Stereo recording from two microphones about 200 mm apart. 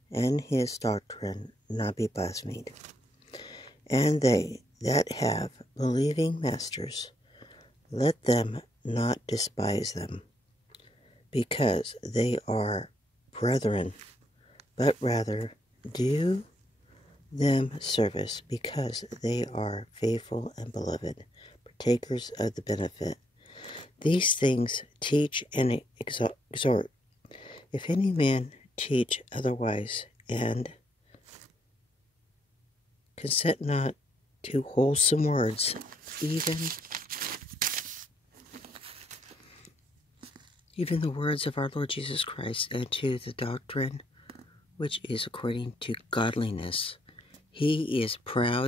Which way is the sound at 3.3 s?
20° left (ahead or behind).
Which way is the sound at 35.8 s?
45° right (ahead or behind).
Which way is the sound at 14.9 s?
30° left (ahead or behind).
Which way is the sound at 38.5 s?
30° right (ahead or behind).